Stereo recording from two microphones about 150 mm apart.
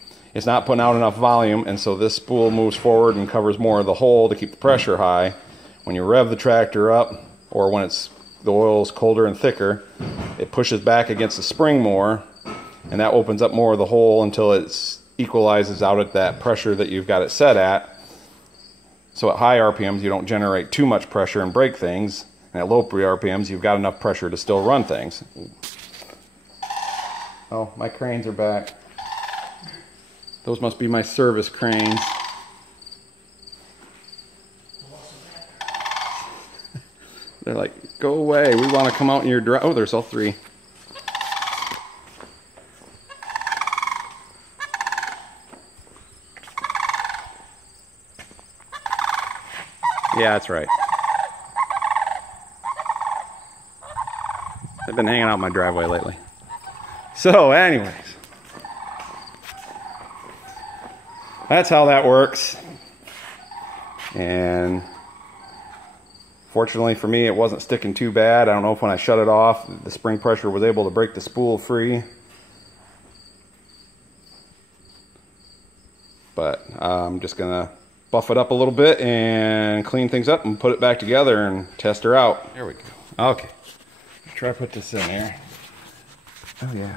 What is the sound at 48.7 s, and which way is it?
Fowl, 5° left (ahead or behind).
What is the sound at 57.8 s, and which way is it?
Speech, 5° right (ahead or behind).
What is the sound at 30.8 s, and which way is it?
Cricket, 15° left (ahead or behind).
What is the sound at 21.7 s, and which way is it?
Speech, centre (ahead or behind).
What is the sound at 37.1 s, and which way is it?
Cricket, 10° left (ahead or behind).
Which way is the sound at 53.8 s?
10° left (ahead or behind).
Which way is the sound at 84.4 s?
25° left (ahead or behind).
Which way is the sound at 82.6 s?
5° right (ahead or behind).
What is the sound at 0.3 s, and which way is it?
Speech, centre (ahead or behind).